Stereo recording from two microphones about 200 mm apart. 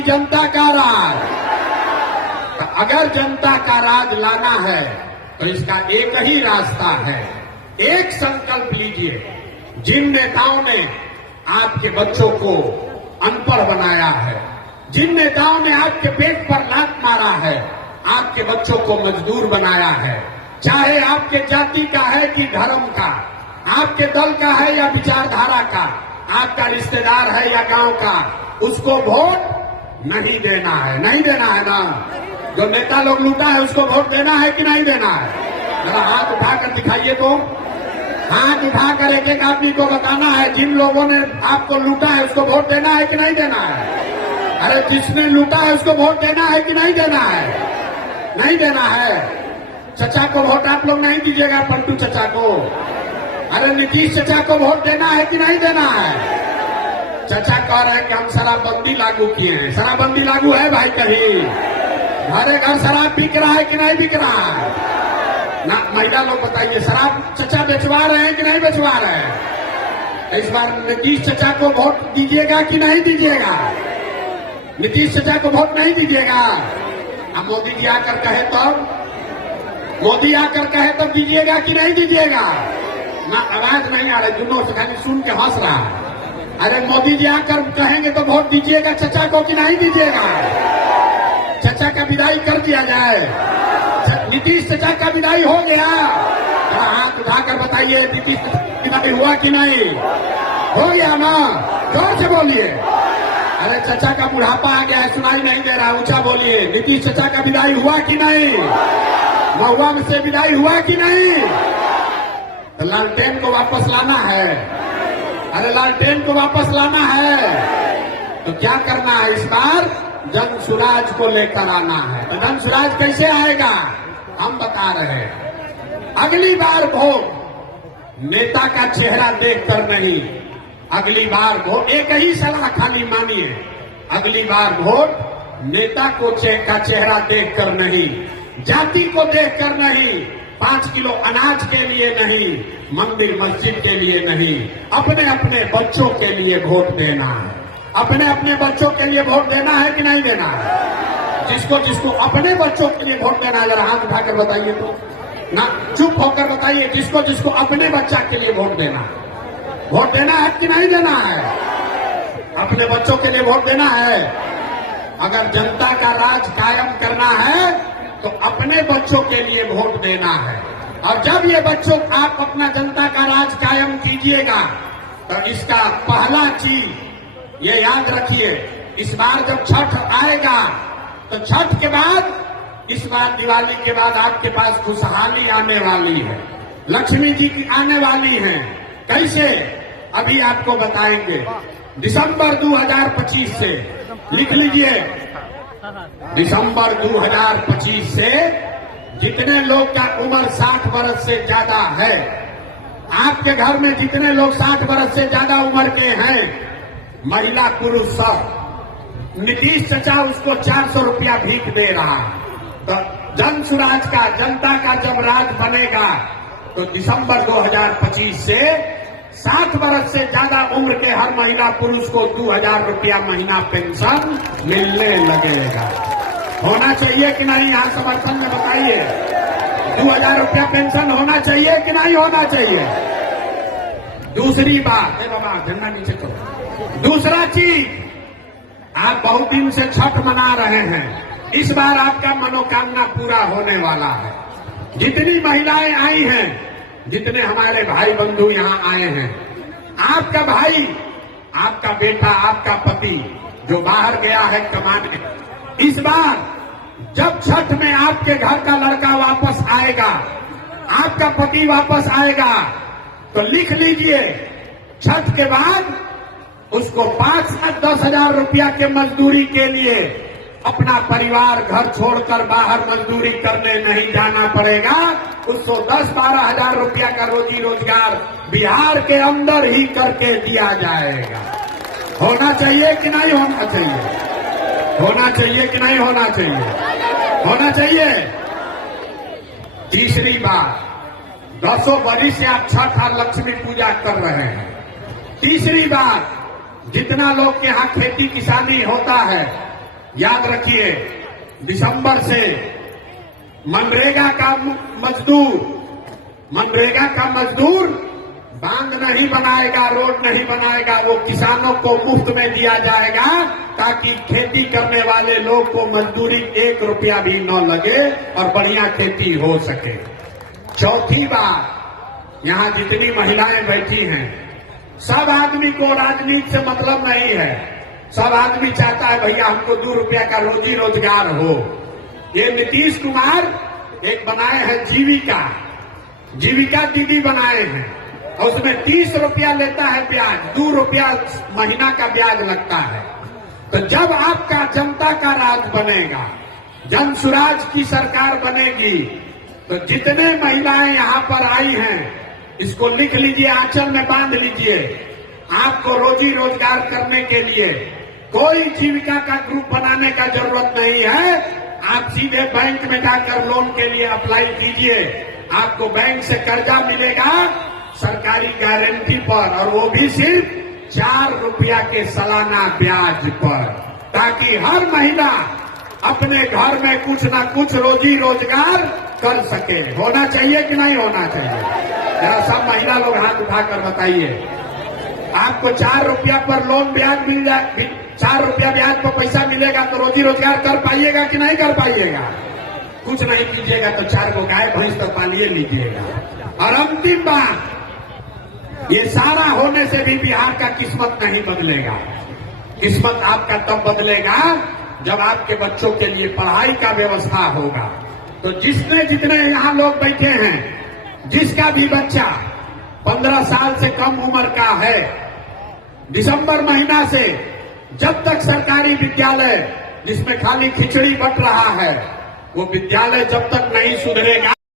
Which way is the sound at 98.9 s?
20° right (ahead or behind).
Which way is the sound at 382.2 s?
15° right (ahead or behind).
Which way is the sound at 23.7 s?
20° right (ahead or behind).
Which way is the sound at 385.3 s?
15° right (ahead or behind).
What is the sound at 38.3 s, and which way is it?
A man's voice, 20° right (ahead or behind).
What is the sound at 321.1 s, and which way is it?
A man's voice, 15° right (ahead or behind).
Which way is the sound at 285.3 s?
15° right (ahead or behind).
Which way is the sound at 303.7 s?
15° right (ahead or behind).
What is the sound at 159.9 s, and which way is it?
A man's voice, 20° right (ahead or behind).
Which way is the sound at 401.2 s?
15° right (ahead or behind).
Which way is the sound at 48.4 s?
20° right (ahead or behind).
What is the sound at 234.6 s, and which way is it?
A man's voice, 15° right (ahead or behind).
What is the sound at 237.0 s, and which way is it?
A man's voice, 15° right (ahead or behind).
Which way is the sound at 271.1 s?
15° right (ahead or behind).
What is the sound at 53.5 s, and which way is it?
A man's voice, 20° right (ahead or behind).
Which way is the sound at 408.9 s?
15° right (ahead or behind).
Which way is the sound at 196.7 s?
20° right (ahead or behind).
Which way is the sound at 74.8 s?
20° right (ahead or behind).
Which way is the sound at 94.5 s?
20° right (ahead or behind).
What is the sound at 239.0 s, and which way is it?
A man's voice, 15° right (ahead or behind).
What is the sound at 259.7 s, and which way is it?
A man's voice, 15° right (ahead or behind).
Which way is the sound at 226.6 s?
15° right (ahead or behind).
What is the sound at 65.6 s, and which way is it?
A man's voice, 20° right (ahead or behind).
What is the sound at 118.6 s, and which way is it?
A man's voice, 20° right (ahead or behind).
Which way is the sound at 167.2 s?
20° right (ahead or behind).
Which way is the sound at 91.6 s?
20° right (ahead or behind).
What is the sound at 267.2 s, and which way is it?
A man's voice, 15° right (ahead or behind).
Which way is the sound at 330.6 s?
15° right (ahead or behind).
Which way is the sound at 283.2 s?
15° right (ahead or behind).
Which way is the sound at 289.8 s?
15° right (ahead or behind).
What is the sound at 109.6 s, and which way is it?
Speech, 20° right (ahead or behind).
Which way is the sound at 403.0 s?
15° right (ahead or behind).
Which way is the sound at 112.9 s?
20° right (ahead or behind).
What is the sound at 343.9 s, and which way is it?
A man's voice, 15° right (ahead or behind).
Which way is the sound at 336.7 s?
15° right (ahead or behind).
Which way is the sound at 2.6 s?
20° right (ahead or behind).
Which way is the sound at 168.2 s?
15° right (ahead or behind).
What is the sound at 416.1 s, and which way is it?
A man's voice, 15° right (ahead or behind).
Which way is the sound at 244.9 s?
15° right (ahead or behind).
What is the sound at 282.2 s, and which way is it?
A man's voice, 15° right (ahead or behind).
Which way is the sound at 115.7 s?
20° right (ahead or behind).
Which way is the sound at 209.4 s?
15° right (ahead or behind).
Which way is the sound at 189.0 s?
20° right (ahead or behind).